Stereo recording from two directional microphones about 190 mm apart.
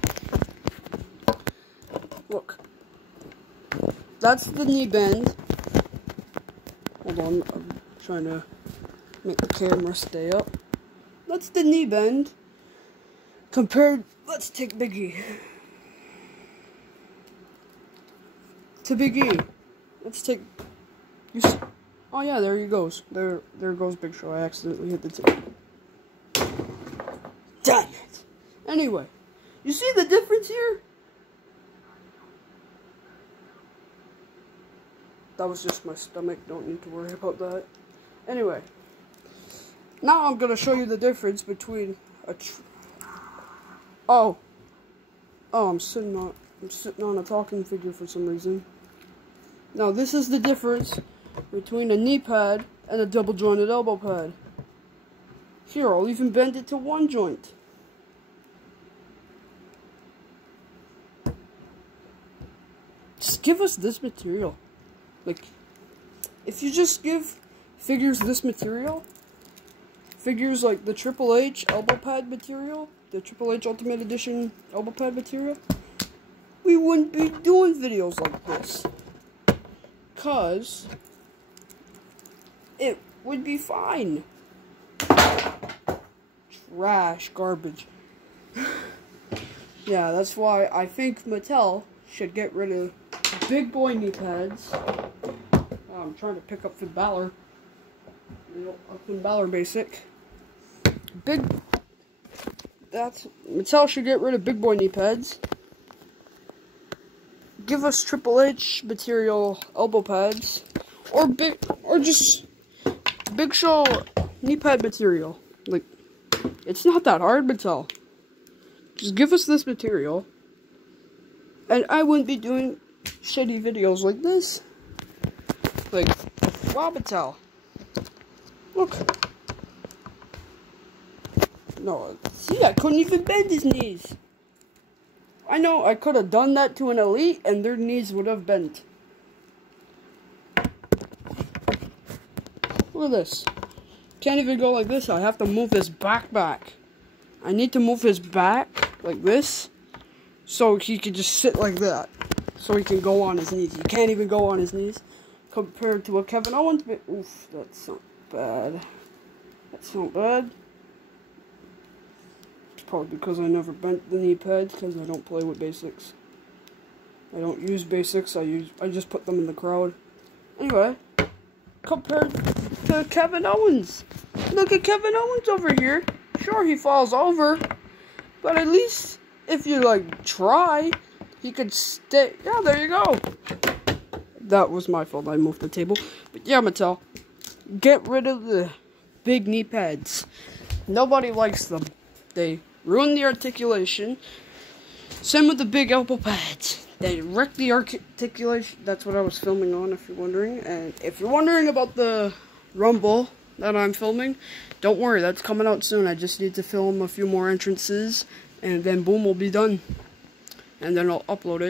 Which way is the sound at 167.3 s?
40° right (ahead or behind).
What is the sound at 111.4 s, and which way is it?
Speech, 30° right (ahead or behind).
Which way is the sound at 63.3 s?
25° right (ahead or behind).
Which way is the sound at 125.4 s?
25° right (ahead or behind).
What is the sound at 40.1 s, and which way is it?
Speech, 30° right (ahead or behind).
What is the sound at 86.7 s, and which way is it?
Speech, 35° right (ahead or behind).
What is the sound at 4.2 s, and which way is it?
A woman's voice, 10° right (ahead or behind).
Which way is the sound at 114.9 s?
15° left (ahead or behind).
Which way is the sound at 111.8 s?
50° right (ahead or behind).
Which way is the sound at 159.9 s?
40° right (ahead or behind).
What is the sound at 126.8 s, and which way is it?
Speech, 35° right (ahead or behind).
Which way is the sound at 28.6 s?
25° right (ahead or behind).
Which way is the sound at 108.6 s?
5° left (ahead or behind).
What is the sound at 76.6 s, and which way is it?
Speech, 35° right (ahead or behind).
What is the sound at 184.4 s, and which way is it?
Speech, centre (ahead or behind).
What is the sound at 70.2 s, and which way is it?
Speech, 35° right (ahead or behind).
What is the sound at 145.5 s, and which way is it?
Speech, centre (ahead or behind).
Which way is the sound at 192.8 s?
5° left (ahead or behind).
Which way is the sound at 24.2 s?
35° right (ahead or behind).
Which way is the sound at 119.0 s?
Centre (ahead or behind).